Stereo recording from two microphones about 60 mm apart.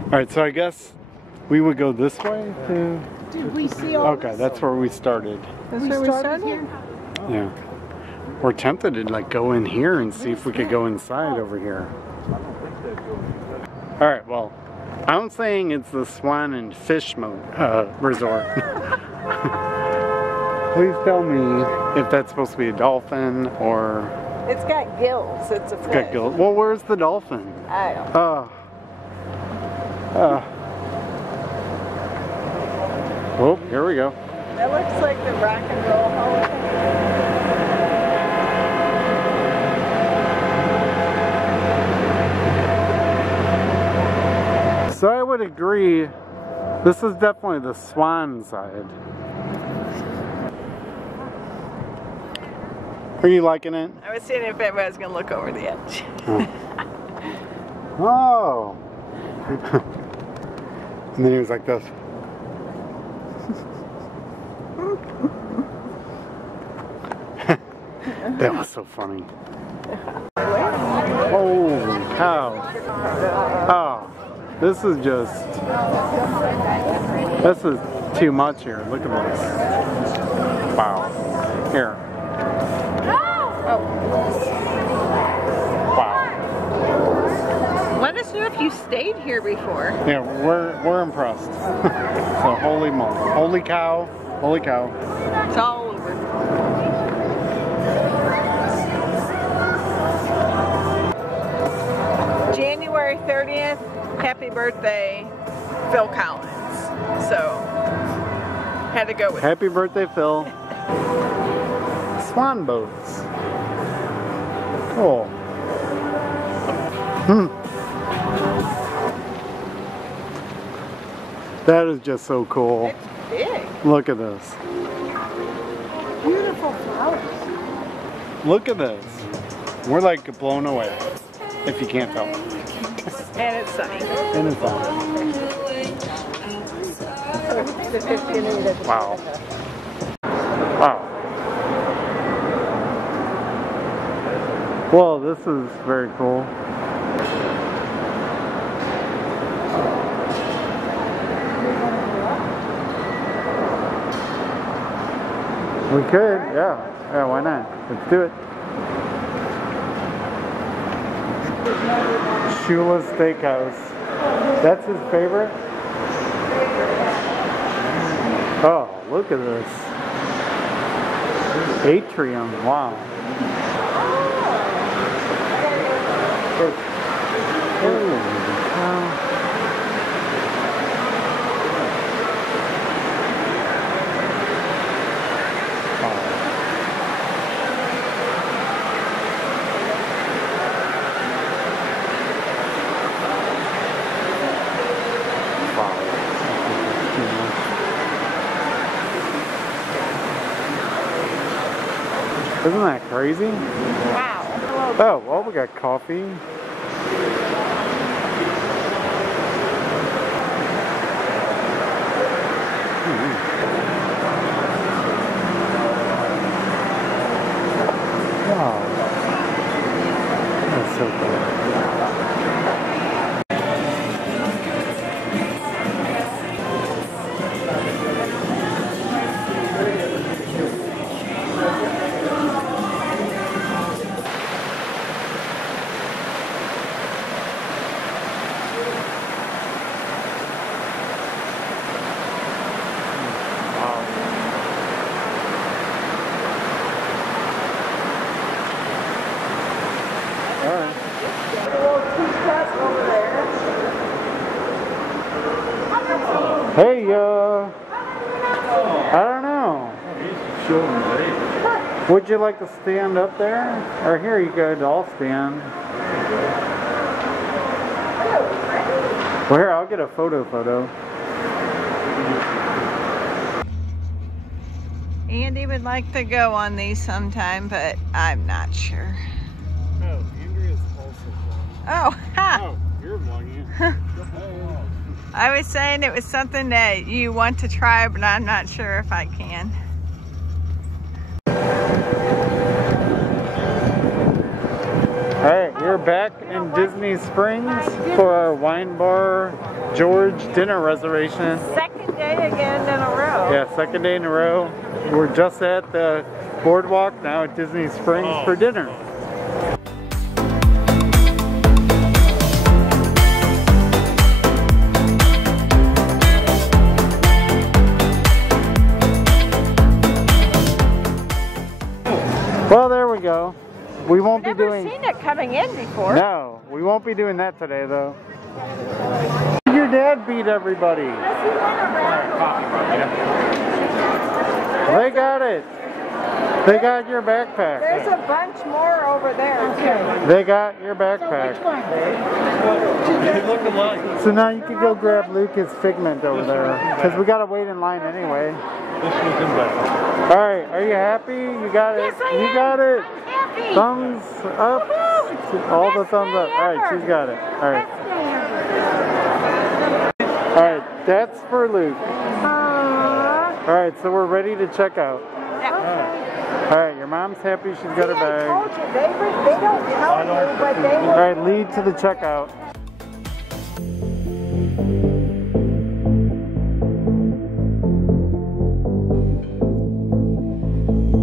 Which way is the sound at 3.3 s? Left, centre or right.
Left.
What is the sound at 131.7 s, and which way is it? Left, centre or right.
Speech, centre.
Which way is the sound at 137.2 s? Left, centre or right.
Left.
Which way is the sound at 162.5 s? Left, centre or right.
Centre.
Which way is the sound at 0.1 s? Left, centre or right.
Centre.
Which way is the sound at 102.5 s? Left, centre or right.
Right.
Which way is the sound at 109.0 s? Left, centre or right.
Centre.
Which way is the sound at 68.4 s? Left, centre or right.
Right.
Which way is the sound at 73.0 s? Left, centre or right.
Right.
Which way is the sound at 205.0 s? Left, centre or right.
Left.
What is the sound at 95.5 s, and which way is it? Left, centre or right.
Vehicle, centre.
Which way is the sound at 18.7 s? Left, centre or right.
Right.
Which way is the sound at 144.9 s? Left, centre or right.
Right.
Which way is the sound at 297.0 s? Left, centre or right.
Centre.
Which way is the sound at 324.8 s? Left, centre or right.
Centre.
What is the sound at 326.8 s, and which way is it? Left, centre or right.
Speech, left.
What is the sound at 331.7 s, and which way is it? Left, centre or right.
Speech, left.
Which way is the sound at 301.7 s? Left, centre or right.
Right.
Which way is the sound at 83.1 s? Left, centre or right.
Right.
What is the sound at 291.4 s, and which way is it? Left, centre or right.
Vehicle, left.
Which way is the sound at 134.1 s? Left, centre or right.
Right.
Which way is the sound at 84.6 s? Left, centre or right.
Left.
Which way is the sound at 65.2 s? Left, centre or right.
Left.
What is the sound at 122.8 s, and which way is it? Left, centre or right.
Speech, right.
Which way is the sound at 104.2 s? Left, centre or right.
Centre.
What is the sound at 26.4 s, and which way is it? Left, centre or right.
Speech, centre.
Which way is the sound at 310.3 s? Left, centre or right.
Centre.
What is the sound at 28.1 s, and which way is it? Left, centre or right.
Speech, left.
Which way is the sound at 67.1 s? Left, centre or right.
Centre.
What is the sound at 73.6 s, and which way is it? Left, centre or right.
A man's voice, centre.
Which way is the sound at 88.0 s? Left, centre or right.
Centre.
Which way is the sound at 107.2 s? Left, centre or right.
Centre.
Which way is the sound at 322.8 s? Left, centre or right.
Left.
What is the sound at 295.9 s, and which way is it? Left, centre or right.
Speech, centre.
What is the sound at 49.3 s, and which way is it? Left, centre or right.
Vehicle, left.